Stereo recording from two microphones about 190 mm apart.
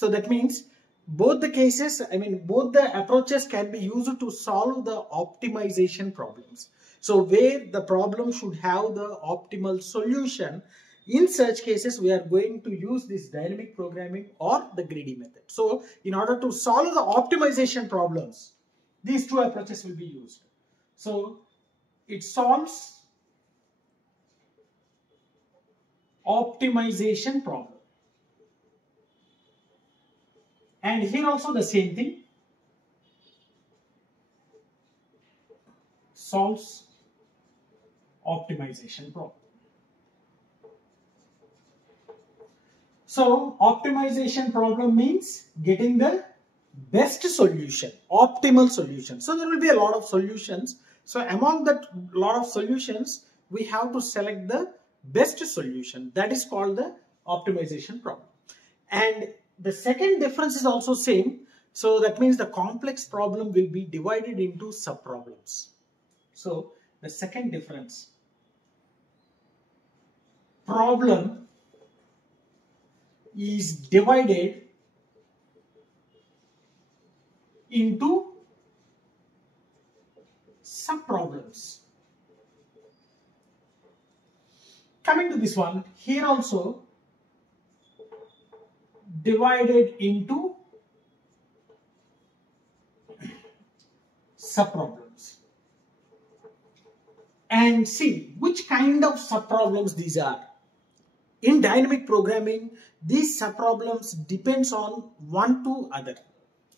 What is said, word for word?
So that means both the cases, I mean, both the approaches can be used to solve the optimization problems. So where the problem should have the optimal solution, in such cases, we are going to use this dynamic programming or the greedy method. So in order to solve the optimization problems, these two approaches will be used. So it solves optimization problem. And here also the same thing. Solves optimization problem. So optimization problem means getting the best solution, optimal solution. So there will be a lot of solutions. So among that lot of solutions, we have to select the best solution. That is called the optimization problem. And the second difference is also same. So that means the complex problem will be divided into subproblems. So the second difference, problem is divided into subproblems. Coming to this one, here also divided into subproblems. And see which kind of subproblems these are. In dynamic programming, these subproblems depends on one to other.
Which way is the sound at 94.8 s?
20° left (ahead or behind).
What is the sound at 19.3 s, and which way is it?
Speech, 15° right (ahead or behind).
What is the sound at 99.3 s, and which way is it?
Speech, 20° right (ahead or behind).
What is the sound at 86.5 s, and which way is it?
Speech, 20° left (ahead or behind).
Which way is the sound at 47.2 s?
Centre (ahead or behind).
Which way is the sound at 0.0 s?
5° right (ahead or behind).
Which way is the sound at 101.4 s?
10° right (ahead or behind).